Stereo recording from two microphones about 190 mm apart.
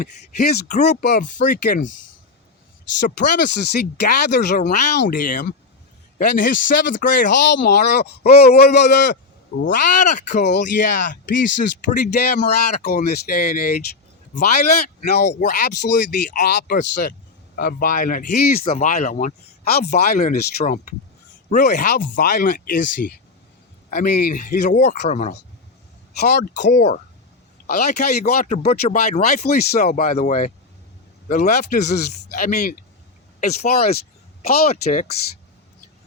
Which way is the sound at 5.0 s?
45° left (ahead or behind).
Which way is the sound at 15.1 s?
55° left (ahead or behind).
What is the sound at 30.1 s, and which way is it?
Speech, 40° left (ahead or behind).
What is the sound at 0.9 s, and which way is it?
Speech, 65° left (ahead or behind).